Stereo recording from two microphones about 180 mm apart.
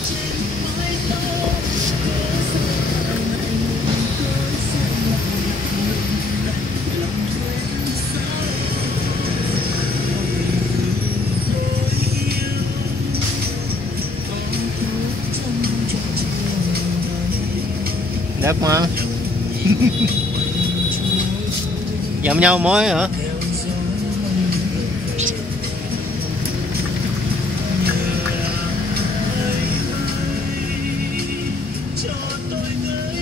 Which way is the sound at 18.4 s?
15° right (ahead or behind).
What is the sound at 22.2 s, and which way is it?
Speech, 5° right (ahead or behind).